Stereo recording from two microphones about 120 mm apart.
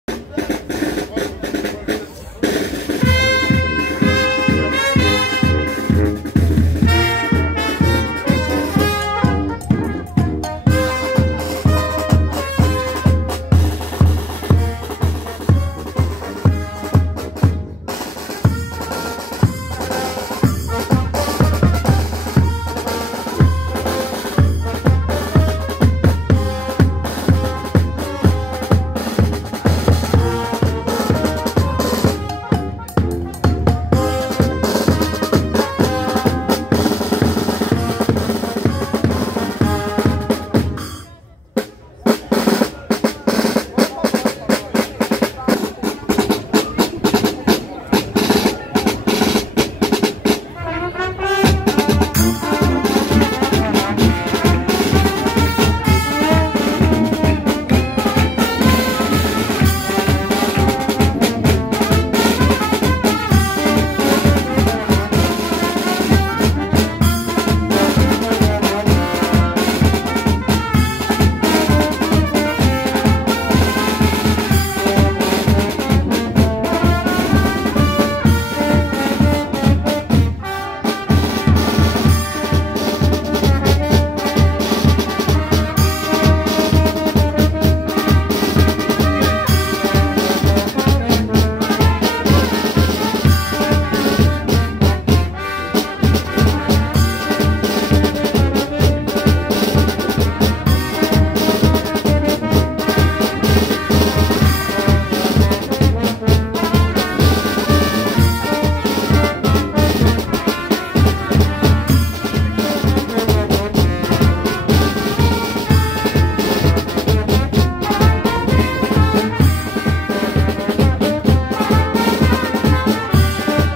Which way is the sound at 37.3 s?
20° left (ahead or behind).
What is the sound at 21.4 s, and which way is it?
Music, 20° left (ahead or behind).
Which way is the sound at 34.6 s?
30° left (ahead or behind).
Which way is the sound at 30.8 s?
25° left (ahead or behind).